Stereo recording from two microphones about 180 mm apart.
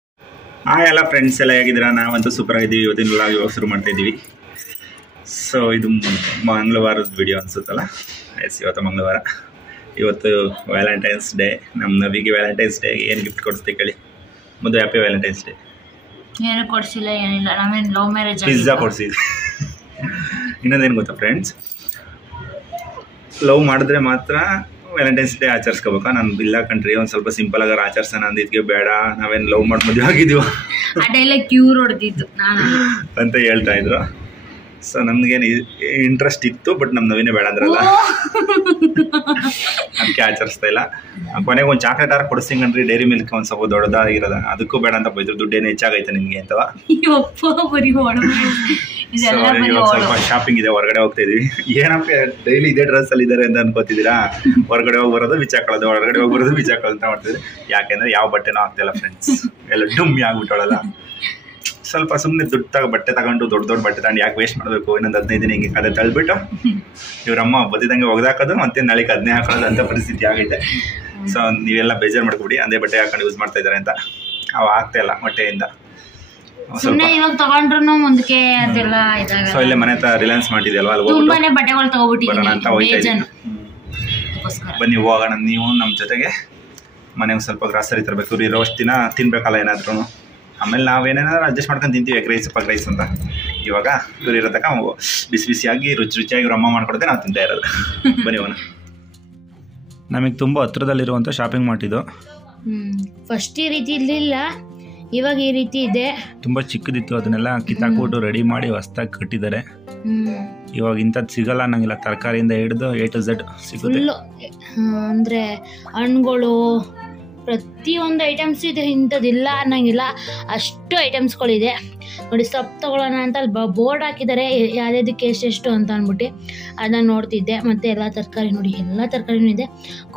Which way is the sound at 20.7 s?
5° left (ahead or behind).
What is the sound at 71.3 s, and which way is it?
Speech, centre (ahead or behind).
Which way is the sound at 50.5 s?
Centre (ahead or behind).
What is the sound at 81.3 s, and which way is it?
Speech, 25° left (ahead or behind).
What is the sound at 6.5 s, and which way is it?
Speech, centre (ahead or behind).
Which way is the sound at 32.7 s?
Centre (ahead or behind).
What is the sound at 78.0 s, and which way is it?
Speech, 25° left (ahead or behind).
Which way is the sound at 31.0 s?
25° left (ahead or behind).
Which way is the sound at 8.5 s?
5° left (ahead or behind).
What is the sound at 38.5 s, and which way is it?
Speech, 20° left (ahead or behind).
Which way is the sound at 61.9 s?
Centre (ahead or behind).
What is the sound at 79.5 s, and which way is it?
Speech, centre (ahead or behind).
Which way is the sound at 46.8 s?
25° left (ahead or behind).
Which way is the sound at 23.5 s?
Centre (ahead or behind).